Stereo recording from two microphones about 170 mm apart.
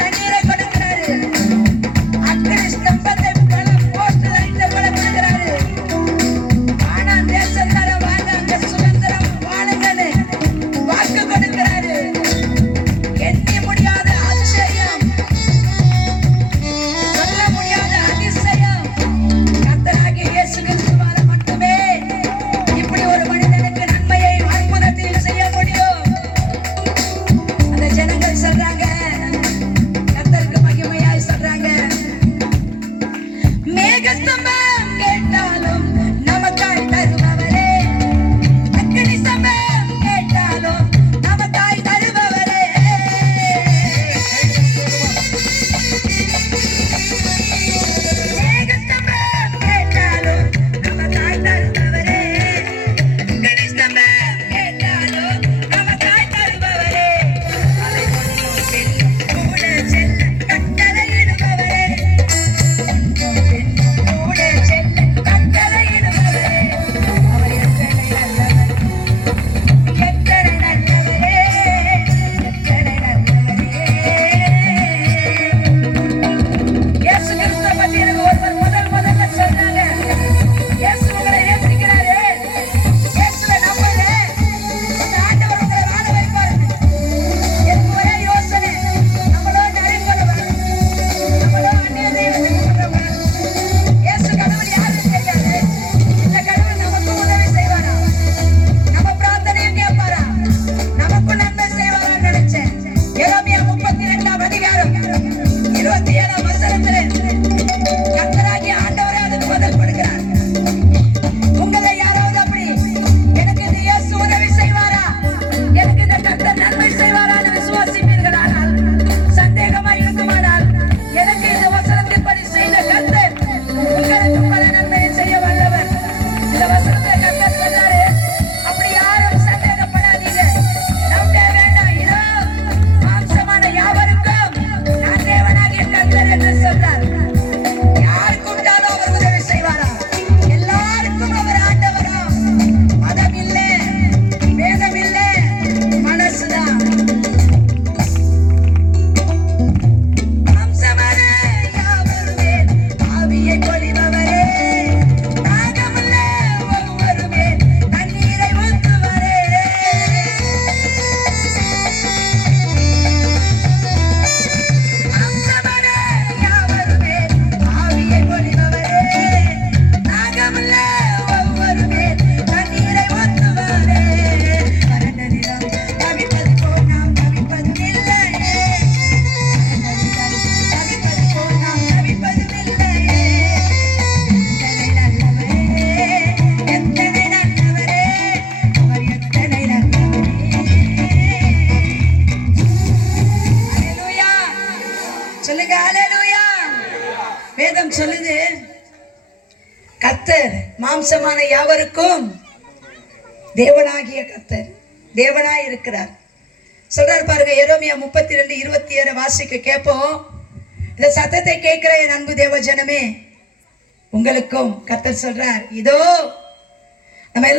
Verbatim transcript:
வேதம் சொல்லுது, கர்த்தர் மாம்சமான யாவருக்கும் தேவனாகிய கர்த்தர் தேவனாய் இருக்கிறார் சொல்றாரு பாருங்க. எரேமியா முப்பத்தி ரெண்டு இருபத்தி ஏழு வாசிக்க கேட்போம். இந்த சத்தத்தை கேட்கிற என் அன்பு தேவ ஜனமே, உங்களுக்கும் கர்த்தர் சொல்றார், இதோ நம்ம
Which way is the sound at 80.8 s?
30° right (ahead or behind).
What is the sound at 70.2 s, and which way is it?
Music, 35° right (ahead or behind).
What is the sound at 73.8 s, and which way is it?
Music, 30° right (ahead or behind).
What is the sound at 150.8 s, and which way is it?
Music, 60° right (ahead or behind).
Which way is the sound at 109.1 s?
25° left (ahead or behind).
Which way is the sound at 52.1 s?
90° right.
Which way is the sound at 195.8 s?
60° right (ahead or behind).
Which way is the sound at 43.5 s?
30° left (ahead or behind).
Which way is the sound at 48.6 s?
45° right (ahead or behind).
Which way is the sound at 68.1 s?
30° right (ahead or behind).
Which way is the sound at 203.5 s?
60° right (ahead or behind).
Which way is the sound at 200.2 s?
65° right (ahead or behind).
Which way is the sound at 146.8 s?
25° left (ahead or behind).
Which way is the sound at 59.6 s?
85° right.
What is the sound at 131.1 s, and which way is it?
Music, 30° right (ahead or behind).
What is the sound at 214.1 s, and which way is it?
A man's voice, 60° right (ahead or behind).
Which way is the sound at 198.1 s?
60° right (ahead or behind).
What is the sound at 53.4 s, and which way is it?
Music, 75° right (ahead or behind).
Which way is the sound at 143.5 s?
60° right (ahead or behind).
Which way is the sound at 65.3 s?
30° right (ahead or behind).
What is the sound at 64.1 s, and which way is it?
Music, 50° right (ahead or behind).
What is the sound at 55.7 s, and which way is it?
Music, 40° right (ahead or behind).